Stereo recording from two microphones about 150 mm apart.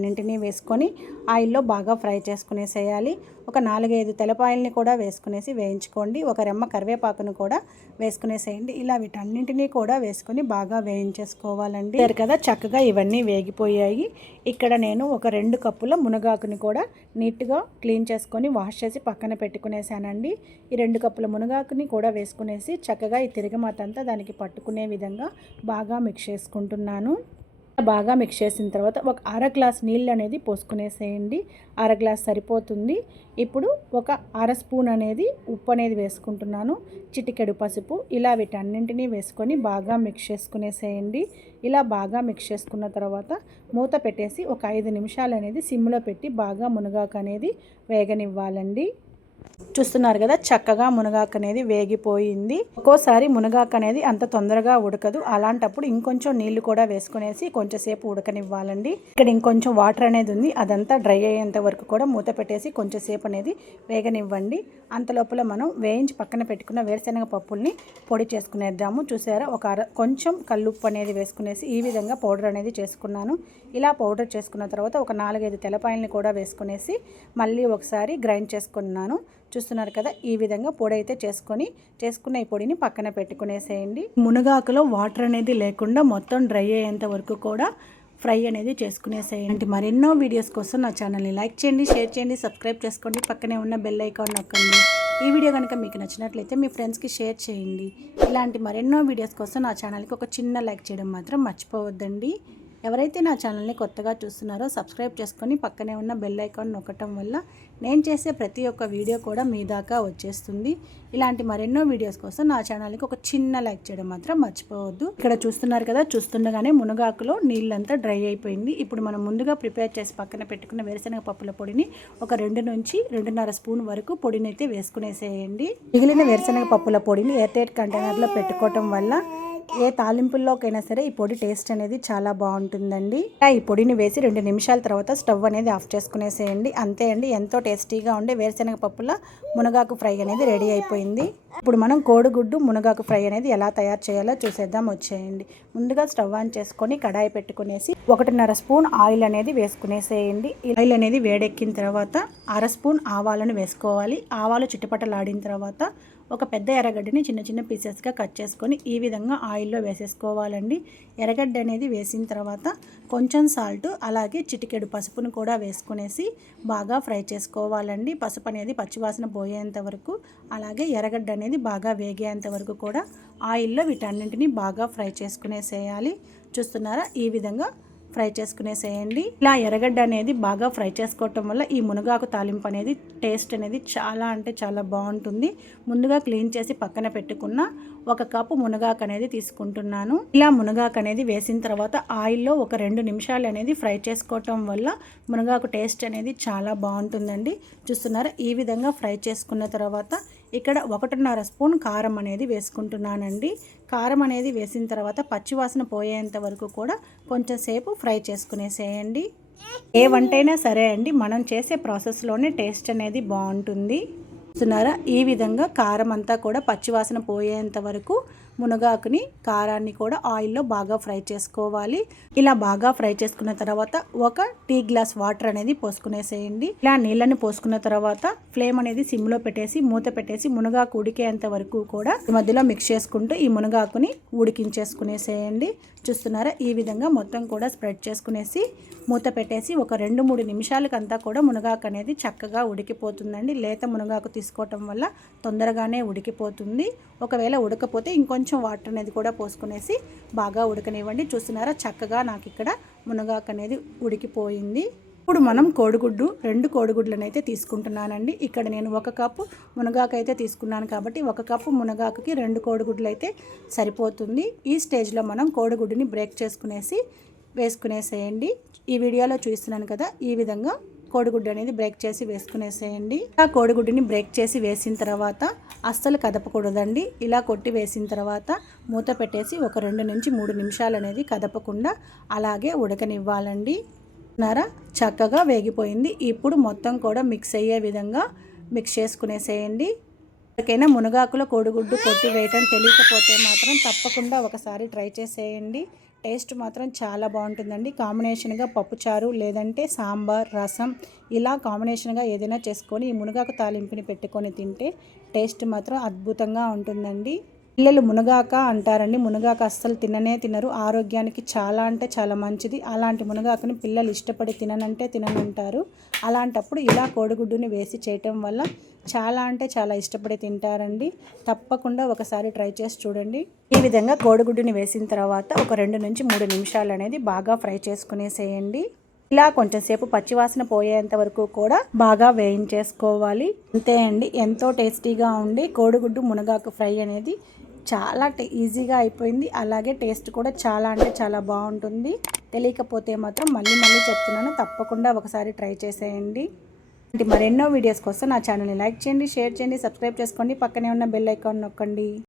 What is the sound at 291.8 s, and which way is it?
A child's voice, 55° left (ahead or behind).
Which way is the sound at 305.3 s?
25° left (ahead or behind).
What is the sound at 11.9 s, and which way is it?
A woman's voice, 10° right (ahead or behind).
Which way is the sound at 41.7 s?
20° right (ahead or behind).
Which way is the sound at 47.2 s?
90° right.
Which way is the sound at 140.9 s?
15° left (ahead or behind).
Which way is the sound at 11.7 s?
10° left (ahead or behind).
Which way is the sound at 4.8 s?
5° left (ahead or behind).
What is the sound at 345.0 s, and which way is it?
A woman's voice, 20° left (ahead or behind).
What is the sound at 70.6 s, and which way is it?
A woman's voice, centre (ahead or behind).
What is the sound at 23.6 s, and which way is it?
A woman's voice, 25° right (ahead or behind).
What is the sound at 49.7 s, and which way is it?
A woman's voice, 5° left (ahead or behind).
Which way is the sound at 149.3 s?
60° left (ahead or behind).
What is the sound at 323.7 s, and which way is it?
Speech, 5° left (ahead or behind).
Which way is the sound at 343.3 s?
Centre (ahead or behind).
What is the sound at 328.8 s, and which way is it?
A woman's voice, 15° left (ahead or behind).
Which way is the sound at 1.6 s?
10° right (ahead or behind).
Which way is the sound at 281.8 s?
20° left (ahead or behind).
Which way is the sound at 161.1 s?
20° left (ahead or behind).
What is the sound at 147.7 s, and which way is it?
A woman's voice, 35° left (ahead or behind).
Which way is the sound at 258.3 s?
20° left (ahead or behind).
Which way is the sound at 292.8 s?
75° left (ahead or behind).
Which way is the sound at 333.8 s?
20° left (ahead or behind).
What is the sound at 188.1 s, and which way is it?
A woman's voice, 15° left (ahead or behind).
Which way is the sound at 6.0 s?
10° right (ahead or behind).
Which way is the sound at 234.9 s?
25° left (ahead or behind).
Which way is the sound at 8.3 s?
5° right (ahead or behind).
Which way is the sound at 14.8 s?
15° right (ahead or behind).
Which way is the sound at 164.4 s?
15° left (ahead or behind).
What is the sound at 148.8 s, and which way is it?
A woman's voice, 10° right (ahead or behind).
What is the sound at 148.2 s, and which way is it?
A woman's voice, 5° left (ahead or behind).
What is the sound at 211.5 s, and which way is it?
A woman's voice, 10° left (ahead or behind).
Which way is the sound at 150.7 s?
20° left (ahead or behind).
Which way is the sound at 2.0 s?
10° left (ahead or behind).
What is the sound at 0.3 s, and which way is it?
Speech, 5° left (ahead or behind).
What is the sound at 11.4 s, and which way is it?
A woman's voice, 15° right (ahead or behind).